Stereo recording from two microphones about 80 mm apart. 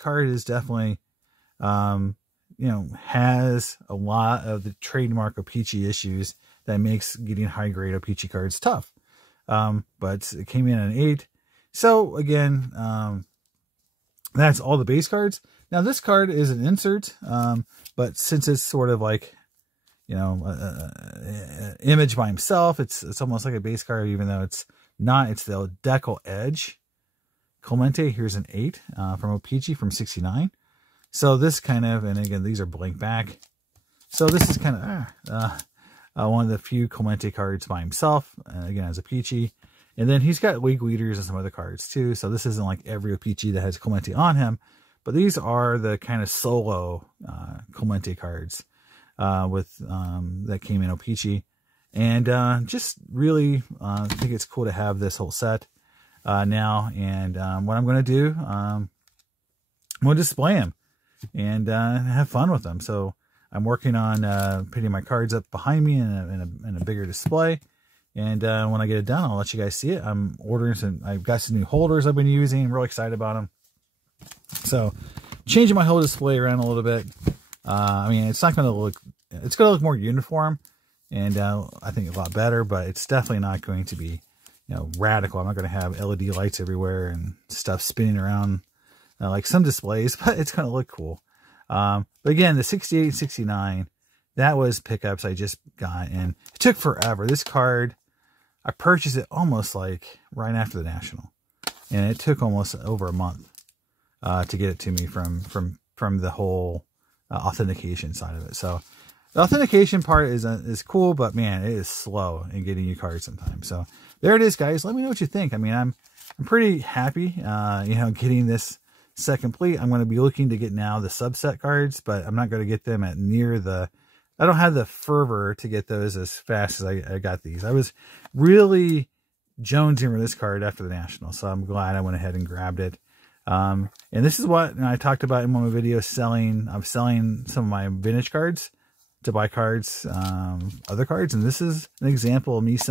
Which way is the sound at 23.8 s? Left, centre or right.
Right.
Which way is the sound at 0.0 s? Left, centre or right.
Right.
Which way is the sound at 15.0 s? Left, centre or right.
Right.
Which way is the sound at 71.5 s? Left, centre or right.
Right.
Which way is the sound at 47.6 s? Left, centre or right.
Right.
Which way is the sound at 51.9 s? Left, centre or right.
Right.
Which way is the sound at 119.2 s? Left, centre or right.
Right.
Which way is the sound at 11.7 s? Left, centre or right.
Right.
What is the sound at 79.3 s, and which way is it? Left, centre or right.
Speech, right.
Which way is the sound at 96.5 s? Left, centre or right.
Right.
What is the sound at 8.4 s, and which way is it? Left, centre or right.
Speech, right.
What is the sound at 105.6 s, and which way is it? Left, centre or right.
Speech, right.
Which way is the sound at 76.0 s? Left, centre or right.
Right.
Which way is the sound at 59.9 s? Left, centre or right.
Right.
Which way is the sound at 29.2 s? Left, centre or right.
Right.